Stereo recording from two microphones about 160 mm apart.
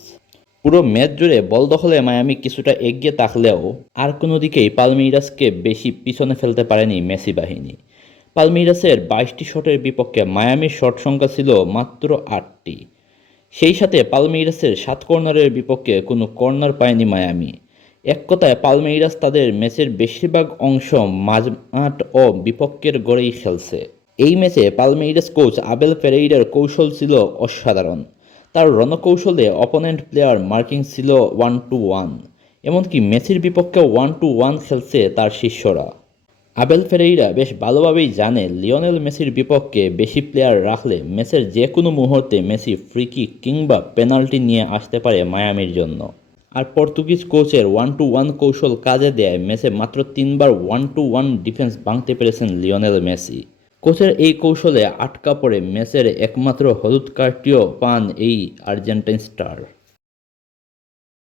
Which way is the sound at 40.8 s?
50° left (ahead or behind).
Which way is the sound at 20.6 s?
45° left (ahead or behind).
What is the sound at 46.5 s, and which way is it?
Speech, 55° left (ahead or behind).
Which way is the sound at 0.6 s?
50° left (ahead or behind).